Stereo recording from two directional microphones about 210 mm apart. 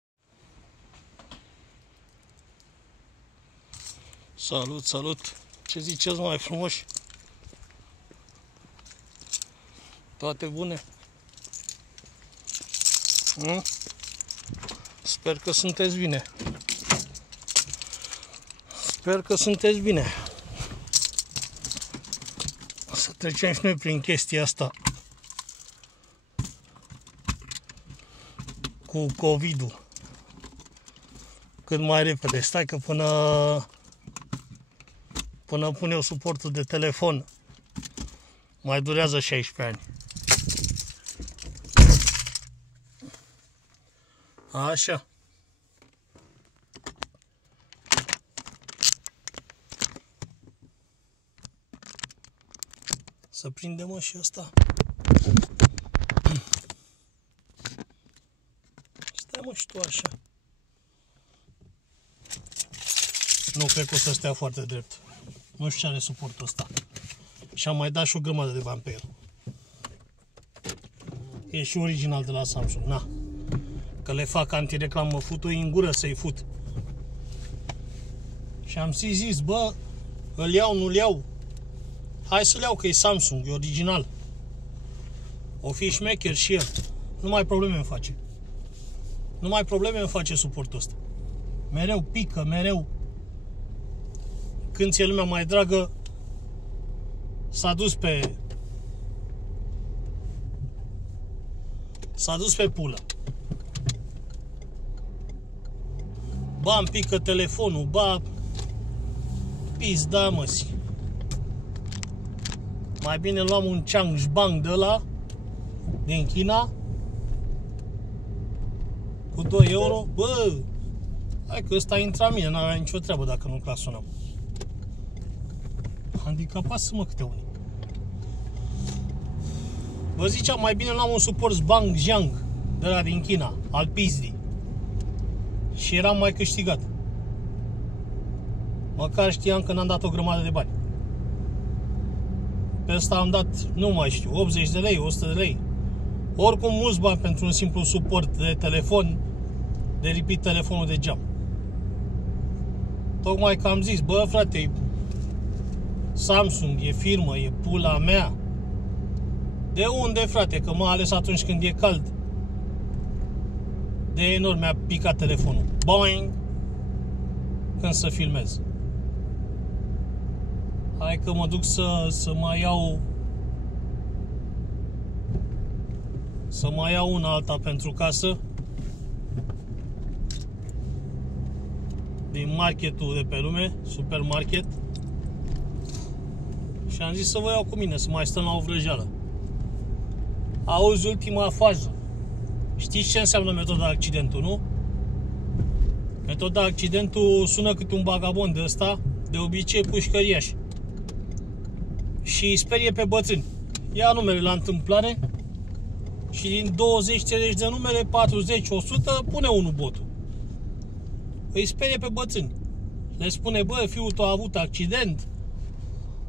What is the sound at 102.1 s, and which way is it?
A man's voice, centre (ahead or behind).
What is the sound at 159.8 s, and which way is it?
Speech, 5° right (ahead or behind).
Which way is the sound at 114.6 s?
10° right (ahead or behind).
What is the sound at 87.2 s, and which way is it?
A man's voice, 5° right (ahead or behind).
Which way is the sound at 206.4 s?
10° right (ahead or behind).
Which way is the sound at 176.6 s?
10° right (ahead or behind).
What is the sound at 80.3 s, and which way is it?
Speech, 5° right (ahead or behind).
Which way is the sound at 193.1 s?
10° right (ahead or behind).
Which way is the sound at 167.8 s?
10° right (ahead or behind).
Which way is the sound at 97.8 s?
5° right (ahead or behind).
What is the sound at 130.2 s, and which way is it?
A man's voice, 5° right (ahead or behind).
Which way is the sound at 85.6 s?
5° right (ahead or behind).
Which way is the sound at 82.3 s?
Centre (ahead or behind).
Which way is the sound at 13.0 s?
15° right (ahead or behind).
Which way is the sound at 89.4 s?
5° right (ahead or behind).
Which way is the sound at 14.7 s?
10° right (ahead or behind).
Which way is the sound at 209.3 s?
10° right (ahead or behind).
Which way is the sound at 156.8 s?
10° right (ahead or behind).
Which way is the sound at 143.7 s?
10° right (ahead or behind).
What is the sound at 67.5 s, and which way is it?
Speech, 5° right (ahead or behind).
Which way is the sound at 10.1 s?
15° right (ahead or behind).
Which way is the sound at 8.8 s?
15° right (ahead or behind).